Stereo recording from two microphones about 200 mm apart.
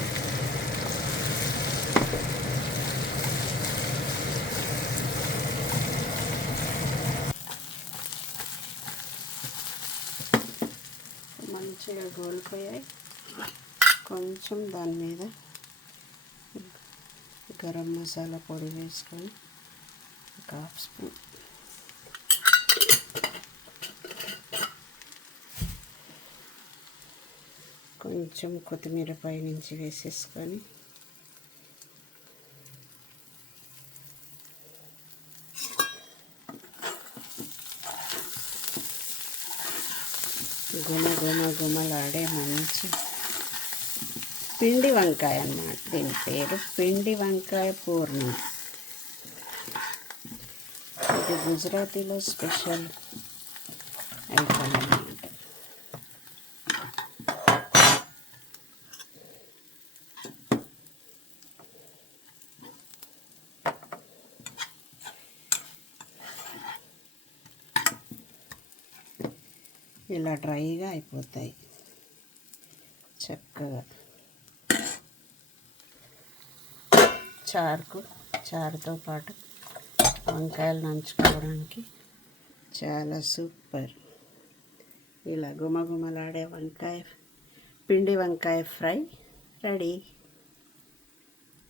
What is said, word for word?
మంచిగా గోలిపోయాయి. కొంచెం దాని మీద గరం మసాలా పొడి వేసుకొని ఒక హాఫ్ స్పూన్, కొంచెం కొత్తిమీర పై నుంచి వేసేసుకొని గుమ గుమ గుమలాడే మంచి పిండి వంకాయ అన్నమాట. దీని పేరు పిండి వంకాయ పూర్ణం. ఇది గుజరాతీలో స్పెషల్ ఐటమ్ అన్నమాట. ఇలా డ్రైగా అయిపోతాయి చక్కగా. చారుకు చారుతో పాటు వంకాయలు నంచుకోవడానికి చాలా సూపర్. ఇలా గుమగుమలాడే వంకాయ పిండి వంకాయ ఫ్రై రెడీ.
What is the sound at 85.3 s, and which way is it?
Speech, 25° left (ahead or behind).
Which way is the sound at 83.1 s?
45° left (ahead or behind).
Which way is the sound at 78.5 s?
Centre (ahead or behind).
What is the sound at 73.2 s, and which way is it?
Speech, 25° left (ahead or behind).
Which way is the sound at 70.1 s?
30° left (ahead or behind).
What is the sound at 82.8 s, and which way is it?
Speech, 25° left (ahead or behind).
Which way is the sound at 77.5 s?
5° left (ahead or behind).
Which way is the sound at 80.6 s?
5° left (ahead or behind).